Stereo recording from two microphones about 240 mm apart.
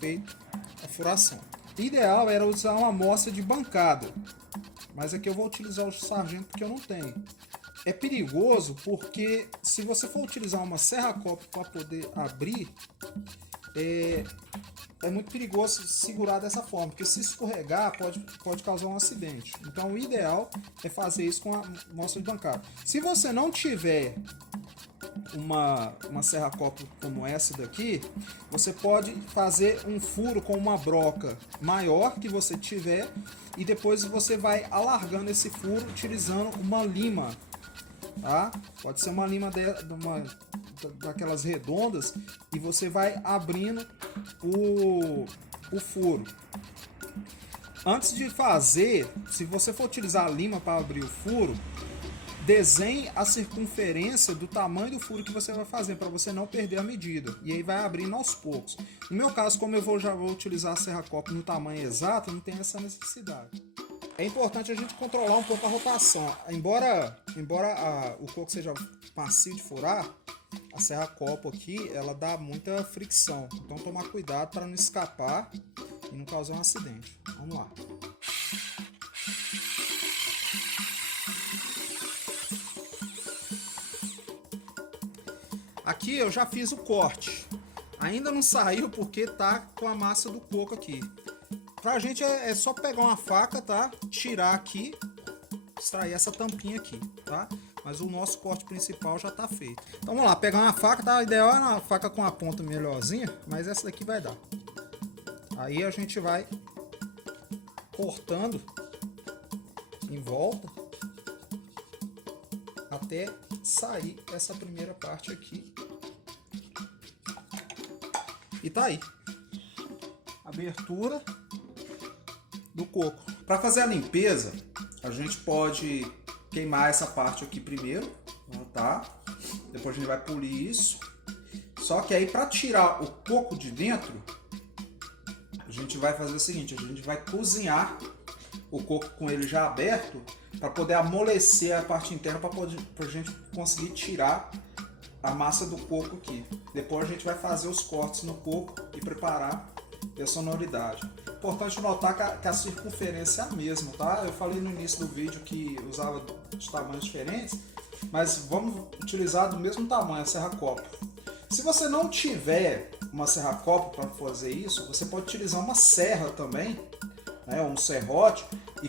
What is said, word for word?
feito a furação. Ideal era usar uma amostra de bancada, mas aqui eu vou utilizar o sargento porque eu não tenho. É perigoso porque se você for utilizar uma serra-copo para poder abrir, é, é muito perigoso segurar dessa forma, porque se escorregar pode, pode causar um acidente. Então o ideal é fazer isso com a amostra de bancada. Se você não tiver uma, uma serra-copo como essa daqui, você pode fazer um furo com uma broca maior que você tiver e depois você vai alargando esse furo utilizando uma lima. Tá? Pode ser uma lima de, de uma, daquelas redondas e você vai abrindo o, o furo. Antes de fazer, se você for utilizar a lima para abrir o furo, desenhe a circunferência do tamanho do furo que você vai fazer para você não perder a medida. E aí vai abrindo aos poucos. No meu caso, como eu vou, já vou utilizar a serra-copo no tamanho exato, não tem essa necessidade. É importante a gente controlar um pouco a rotação. Embora, embora a, o coco seja macio de furar, a serra-copo aqui ela dá muita fricção. Então tomar cuidado para não escapar e não causar um acidente. Vamos lá. Aqui eu já fiz o corte. Ainda não saiu porque tá com a massa do coco aqui. Pra gente é só pegar uma faca, tá? Tirar aqui, extrair essa tampinha aqui, tá? Mas o nosso corte principal já tá feito. Então vamos lá, pegar uma faca, tá? O ideal é uma faca com a ponta melhorzinha, mas essa daqui vai dar. Aí a gente vai cortando em volta até sair essa primeira parte aqui. E tá aí. Abertura do coco. Para fazer a limpeza, a gente pode queimar essa parte aqui primeiro, tá? Depois a gente vai polir isso. Só que aí para tirar o coco de dentro, a gente vai fazer o seguinte, a gente vai cozinhar o coco com ele já aberto para poder amolecer a parte interna para poder pra gente conseguir tirar a massa do coco aqui. Depois a gente vai fazer os cortes no coco e preparar a sonoridade. Importante notar que a, que a circunferência é a mesma, tá? Eu falei no início do vídeo que usava de tamanhos diferentes, mas vamos utilizar do mesmo tamanho a serra-copo. Se você não tiver uma serra-copo para fazer isso, você pode utilizar uma serra também, né, um serrote, e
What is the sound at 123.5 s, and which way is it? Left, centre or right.
Speech, left.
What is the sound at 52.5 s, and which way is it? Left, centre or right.
Speech, left.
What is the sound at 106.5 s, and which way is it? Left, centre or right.
Music, centre.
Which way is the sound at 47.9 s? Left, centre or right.
Left.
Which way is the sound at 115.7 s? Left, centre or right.
Centre.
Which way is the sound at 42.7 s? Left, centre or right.
Left.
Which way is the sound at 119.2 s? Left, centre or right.
Centre.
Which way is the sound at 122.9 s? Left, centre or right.
Centre.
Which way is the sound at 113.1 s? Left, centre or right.
Left.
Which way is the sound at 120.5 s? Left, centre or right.
Centre.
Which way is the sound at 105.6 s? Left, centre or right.
Left.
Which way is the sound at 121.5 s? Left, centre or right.
Centre.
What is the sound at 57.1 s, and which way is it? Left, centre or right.
Speech, left.